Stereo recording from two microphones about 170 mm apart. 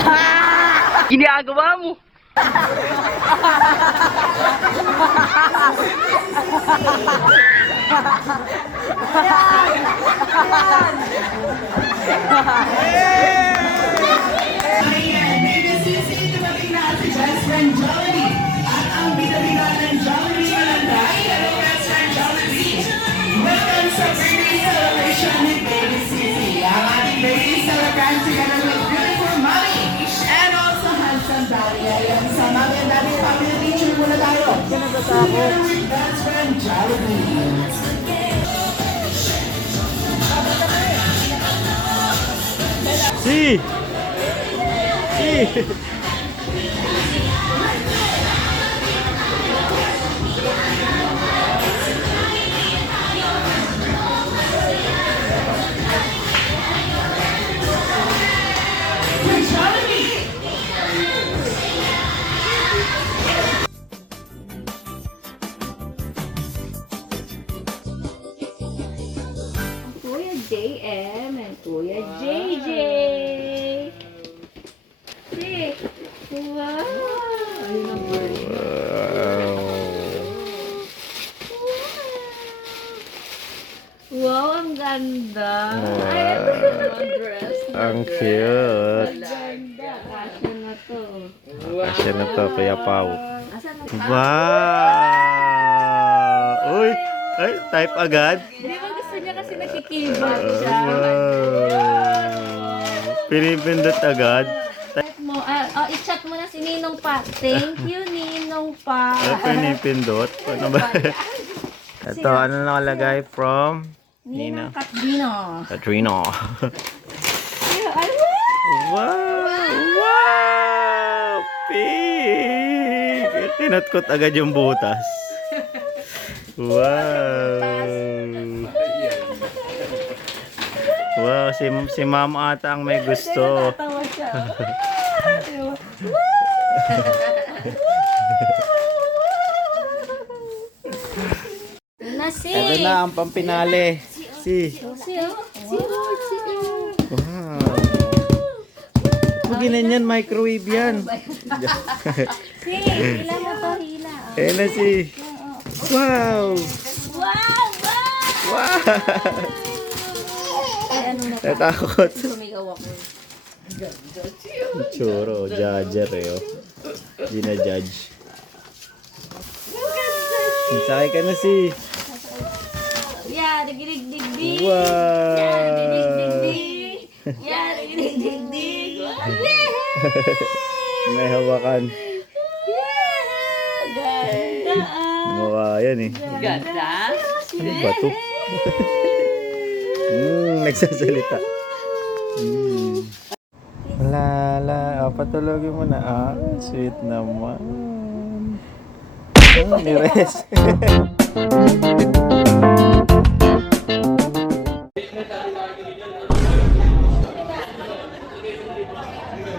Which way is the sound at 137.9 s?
25° left (ahead or behind).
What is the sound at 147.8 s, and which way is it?
Cat, 15° right (ahead or behind).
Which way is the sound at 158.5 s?
Centre (ahead or behind).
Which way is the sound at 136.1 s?
20° left (ahead or behind).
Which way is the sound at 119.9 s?
10° left (ahead or behind).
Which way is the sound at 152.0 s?
5° right (ahead or behind).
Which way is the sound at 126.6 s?
10° left (ahead or behind).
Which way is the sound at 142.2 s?
15° left (ahead or behind).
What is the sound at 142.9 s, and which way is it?
Speech, 10° right (ahead or behind).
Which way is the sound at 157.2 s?
20° right (ahead or behind).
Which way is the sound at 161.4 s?
Centre (ahead or behind).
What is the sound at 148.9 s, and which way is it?
Speech, 5° right (ahead or behind).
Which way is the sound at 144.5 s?
10° right (ahead or behind).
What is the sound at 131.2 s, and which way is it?
Speech, 5° left (ahead or behind).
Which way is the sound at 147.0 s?
5° right (ahead or behind).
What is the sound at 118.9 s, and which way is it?
Speech, 10° left (ahead or behind).